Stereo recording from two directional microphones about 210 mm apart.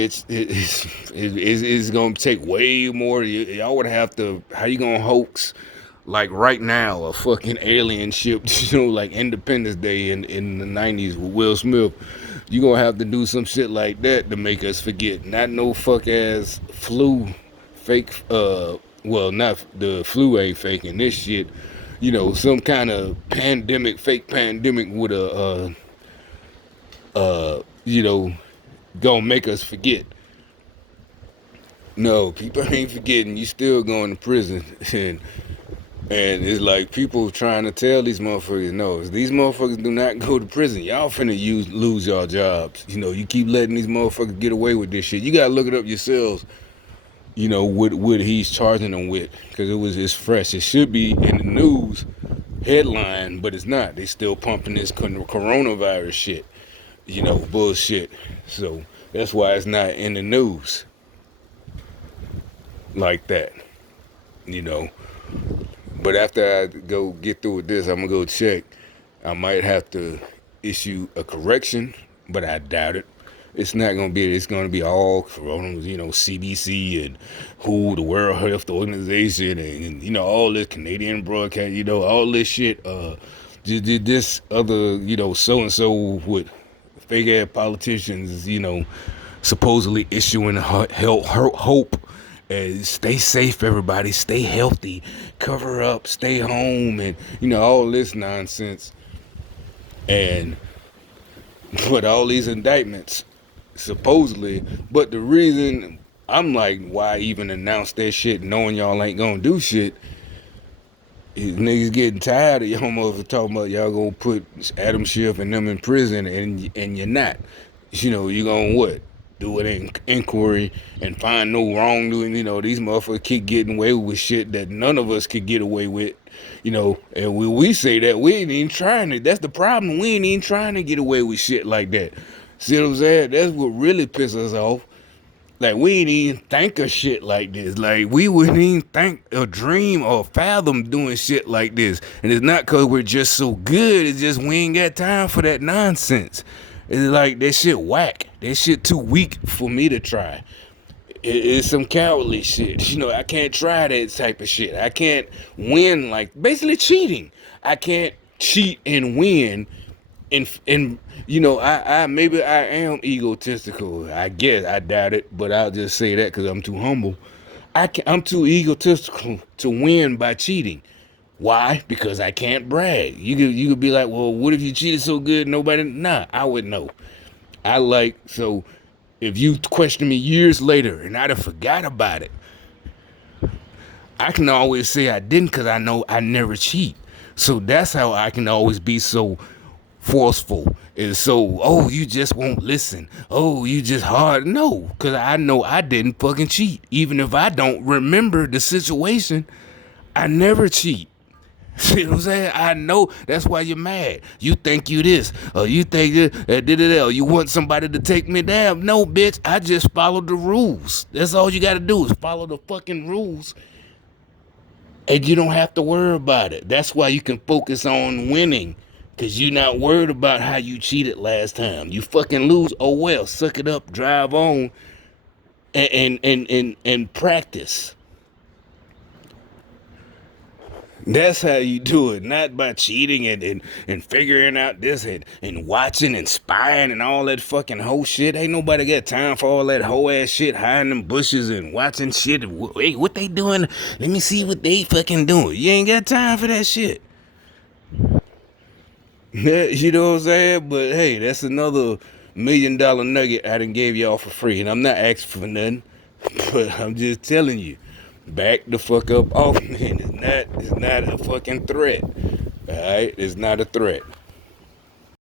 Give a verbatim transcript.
It's it's it's, it's gonna take way more. Y'all would have to. How you gonna hoax like right now a fucking alien ship? You know, like Independence Day in in the nineties with Will Smith. You gonna have to do some shit like that to make us forget. Not no fuck ass flu, fake. Uh, well, not the flu ain't faking this shit. You know, some kind of pandemic, fake pandemic with a, uh, uh, you know. Gonna make us forget. No, people ain't forgetting. You still going to prison. and, and it's like people trying to tell these motherfuckers, no, these motherfuckers do not go to prison. Y'all finna use, lose y'all jobs. You know, you keep letting these motherfuckers get away with this shit. You gotta look it up yourselves, you know, what, what he's charging them with. Because it was it's fresh. It should be in the news headline, but it's not. They still pumping this coronavirus shit. You know, bullshit. So that's why it's not in the news like that, you know. But after I go get through with this, I'm gonna go check. I might have to issue a correction, but I doubt it. It's not gonna be. It's gonna be all, you know, C D C and W H O, the World Health Organization, and, and you know, all this Canadian broadcast, you know, all this shit. Uh, did this other, you know, so and so with fake ass politicians, you know, supposedly issuing help, hope, and stay safe, everybody, stay healthy, cover up, stay home, and you know all this nonsense. And but all these indictments, supposedly, but the reason I'm like, why even announce that shit, knowing y'all ain't gonna do shit? Niggas getting tired of y'all motherfuckers talking about y'all gonna put Adam Schiff and them in prison, and and you're not. You know, you gonna what? Do an inquiry and find no wrongdoing. You know, these motherfuckers keep getting away with shit that none of us could get away with. You know, and when we say that, we ain't even trying to. That's the problem. We ain't even trying to get away with shit like that. See what I'm saying? That's what really pisses us off. Like, we ain't even think of shit like this. Like, we wouldn't even think or dream or fathom doing shit like this. And it's not because we're just so good. It's just we ain't got time for that nonsense. It's like, that shit whack. That shit too weak for me to try. It, it's some cowardly shit. You know, I can't try that type of shit. I can't win, like, basically cheating. I can't cheat and win. And, and you know, I, I maybe I am egotistical. I guess I doubt it, but I'll just say that because I'm too humble. I can, I'm too egotistical to win by cheating. Why? Because I can't brag. You could you could be like, well, what if you cheated so good nobody? Nah, I would know. I like so. If you question me years later and I'd have forgot about it, I can always say I didn't because I know I never cheat. So that's how I can always be so forceful. Is so, oh, you just won't listen. Oh, you just hard. No, because I know I didn't fucking cheat. Even if I don't remember the situation, I never cheat. See what I'm saying? I know that's why you're mad. You think you this, or you think this, uh, da, da, da, or you want somebody to take me down. No, bitch, I just followed the rules. That's all you got to do is follow the fucking rules. And you don't have to worry about it. That's why you can focus on winning. Because you're not worried about how you cheated last time. You fucking lose. Oh, well, suck it up, drive on, and and and, and, and practice. That's how you do it. Not by cheating and, and, and figuring out this and, and watching and spying and all that fucking whole shit. Ain't nobody got time for all that whole ass shit, hiding in bushes and watching shit. Hey, what they doing? Let me see what they fucking doing. You ain't got time for that shit. You know what I'm saying? But hey, that's another million dollar nugget I done gave y'all for free. And I'm not asking for nothing. But I'm just telling you. Back the fuck up off, man. It's not, it's not a fucking threat. Alright? It's not a threat.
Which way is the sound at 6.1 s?
5° left (ahead or behind).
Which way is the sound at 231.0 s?
40° left (ahead or behind).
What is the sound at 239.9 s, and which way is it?
Speech, 35° left (ahead or behind).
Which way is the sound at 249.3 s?
35° left (ahead or behind).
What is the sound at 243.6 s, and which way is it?
Speech, 20° left (ahead or behind).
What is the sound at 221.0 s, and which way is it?
Speech, 30° left (ahead or behind).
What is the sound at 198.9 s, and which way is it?
Speech, 35° left (ahead or behind).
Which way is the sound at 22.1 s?
35° left (ahead or behind).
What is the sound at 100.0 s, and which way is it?
Speech, 40° left (ahead or behind).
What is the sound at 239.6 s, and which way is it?
Speech, 20° left (ahead or behind).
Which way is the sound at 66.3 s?
35° left (ahead or behind).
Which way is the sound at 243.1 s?
10° right (ahead or behind).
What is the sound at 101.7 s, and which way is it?
Speech, 40° left (ahead or behind).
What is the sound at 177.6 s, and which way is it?
Speech, 30° left (ahead or behind).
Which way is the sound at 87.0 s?
30° left (ahead or behind).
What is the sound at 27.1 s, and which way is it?
Speech, 30° left (ahead or behind).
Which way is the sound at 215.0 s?
35° left (ahead or behind).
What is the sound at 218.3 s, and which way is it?
Speech, 30° left (ahead or behind).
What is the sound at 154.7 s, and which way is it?
Speech, 35° left (ahead or behind).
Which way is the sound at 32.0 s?
40° left (ahead or behind).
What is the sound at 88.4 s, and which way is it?
Speech, 35° left (ahead or behind).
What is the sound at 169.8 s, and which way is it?
Speech, 25° left (ahead or behind).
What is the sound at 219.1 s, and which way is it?
Speech, 40° left (ahead or behind).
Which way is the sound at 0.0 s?
35° left (ahead or behind).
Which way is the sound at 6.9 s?
20° left (ahead or behind).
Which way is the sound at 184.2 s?
35° left (ahead or behind).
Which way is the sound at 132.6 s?
35° left (ahead or behind).